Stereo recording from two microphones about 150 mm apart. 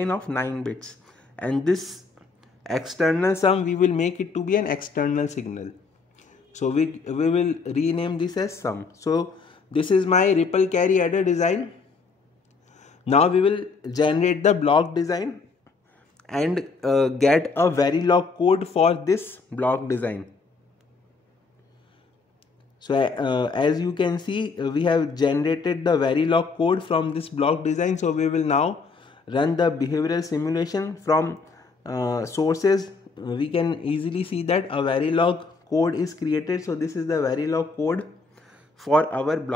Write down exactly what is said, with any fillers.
of nine bits, and this external sum we will make it to be an external signal. So we, we will rename this as sum. So this is my ripple carry adder design. Now we will generate the block design and uh, get a Verilog code for this block design. So uh, as you can see, we have generated the Verilog code from this block design. So we will now run the behavioral simulation from uh, sources. We can easily see that a Verilog code is created. So this is the Verilog code for our block.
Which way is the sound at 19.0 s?
15° left (ahead or behind).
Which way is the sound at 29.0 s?
30° left (ahead or behind).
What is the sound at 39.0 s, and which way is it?
A man's voice, 5° left (ahead or behind).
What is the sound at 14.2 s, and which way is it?
Speech, 50° left (ahead or behind).